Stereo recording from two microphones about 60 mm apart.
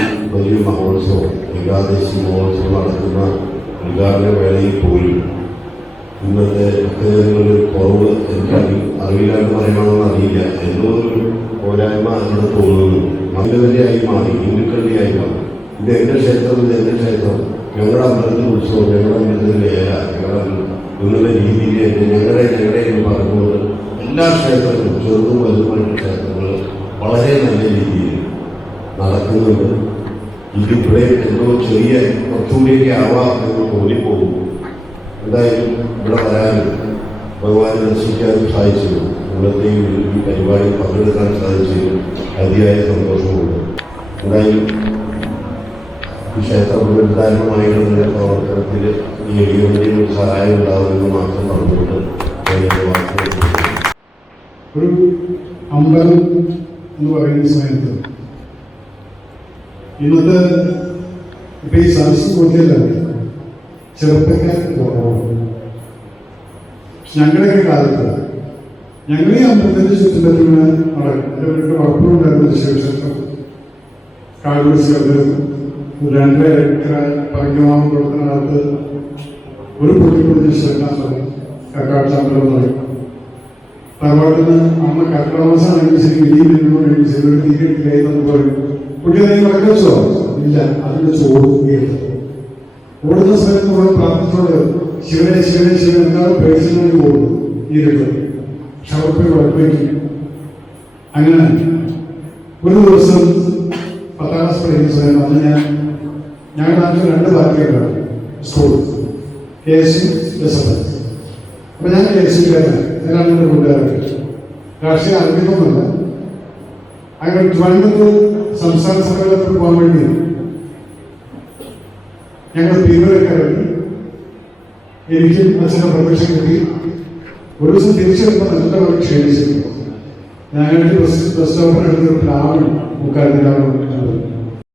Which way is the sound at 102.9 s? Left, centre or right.
Centre.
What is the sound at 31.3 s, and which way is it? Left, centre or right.
A man's voice, centre.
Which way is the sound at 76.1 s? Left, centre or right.
Centre.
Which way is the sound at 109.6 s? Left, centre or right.
Centre.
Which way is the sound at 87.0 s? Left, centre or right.
Centre.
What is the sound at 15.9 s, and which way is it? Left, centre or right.
A man's voice, centre.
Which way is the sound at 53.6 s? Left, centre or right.
Centre.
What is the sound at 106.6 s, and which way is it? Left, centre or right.
A man's voice, centre.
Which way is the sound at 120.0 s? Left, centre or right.
Centre.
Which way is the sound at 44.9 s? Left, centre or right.
Centre.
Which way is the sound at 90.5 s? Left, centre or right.
Centre.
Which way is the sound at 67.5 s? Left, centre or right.
Centre.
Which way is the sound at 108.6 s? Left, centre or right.
Left.